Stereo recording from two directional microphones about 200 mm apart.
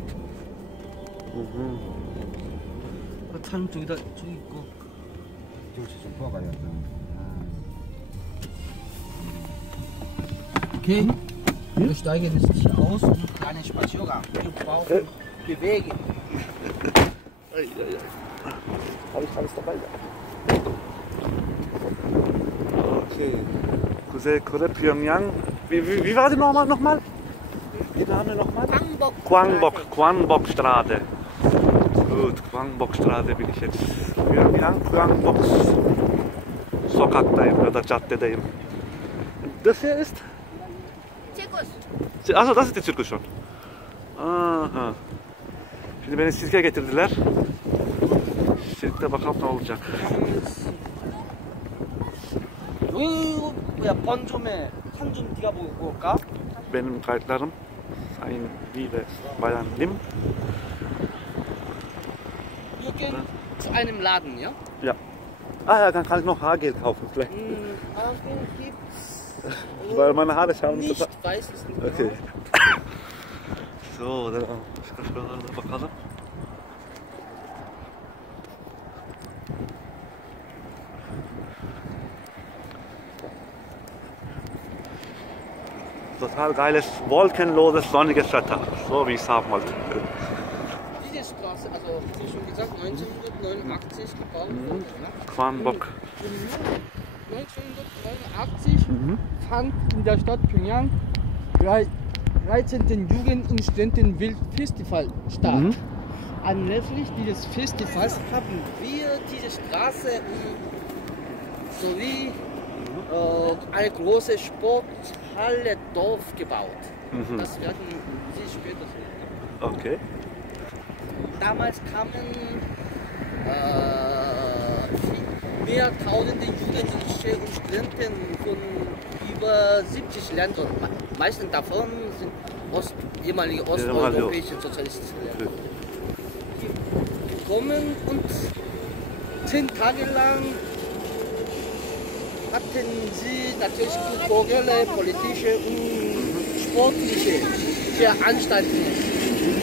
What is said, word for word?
음. 사람 저기다 저기 있고. 저기 좀 뽑아가야겠다. Okay, hm? Wir steigen jetzt hier aus und einen kleinen Spaziergang. Wir brauchen bewegen. Habe ich alles dabei? Okay. Cousin Korea Pyongyang. Wie, wie, wie war die nochmal? nochmal? Wie war die nochmal? Gwangbok. Gwangbok, Gwangbok-Straße. Gut, Gwangbok-Straße bin ich jetzt. Pyongyang, Gwangbok. Sokaktayım oder Caddedeyim. Das hier ist? Zirkus. Achso, das ist die Zirkus schon. Aha. Şimdi beni sirke getirdiler. Sirkte bakalım ne olacak. Benim kayıtlarım Sayın Lee ve Bayan Lim. Wir gehen zu einem Laden, ja? Ja. Ah ja, dann kann ich noch Haargel kaufen vielleicht. Mm, Haargel gibt's. Weil meine Haare schauen nicht. Nicht, weiß es nicht. Okay. So, dann başka şuralarda bakalım. Total geiles, wolkenloses, sonniges Wetter, so wie ich es haben wollte. Diese Straße, also wie schon gesagt, neunzehnhundertneunundachtzig gebaut wurde. Gwangbok. neunzehnhundertneunundachtzig mhm. fand in der Stadt Pyongyang dreizehnten Jugend- und Studentenwildfestival statt. Mhm. Anlässlich dieses Festivals haben wir diese Straße sowie äh, eine große Sporthalle Dorf gebaut. Mhm. Das werden Sie später sehen. Okay. Damals kamen äh, mehr tausende Jugendliche und Studenten von über siebzig Ländern. Die meisten davon sind Ost, ehemalige osteuropäische sozialistische Länder. Die gekommen und zehn Tage lang hatten sie natürlich kulturelle, politische und sportliche Veranstaltungen.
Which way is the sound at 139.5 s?
55° left (ahead or behind).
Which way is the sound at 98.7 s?
45° left (ahead or behind).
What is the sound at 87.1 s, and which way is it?
Speech, 10° left (ahead or behind).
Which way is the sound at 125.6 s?
55° left (ahead or behind).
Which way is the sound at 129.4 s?
60° left (ahead or behind).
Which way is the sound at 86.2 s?
15° right (ahead or behind).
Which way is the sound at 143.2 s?
45° left (ahead or behind).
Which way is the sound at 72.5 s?
5° right (ahead or behind).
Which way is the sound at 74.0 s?
5° left (ahead or behind).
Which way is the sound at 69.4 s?
25° left (ahead or behind).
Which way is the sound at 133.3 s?
55° left (ahead or behind).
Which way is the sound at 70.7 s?
35° left (ahead or behind).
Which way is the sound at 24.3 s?
15° right (ahead or behind).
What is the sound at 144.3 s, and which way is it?
Speech, 45° left (ahead or behind).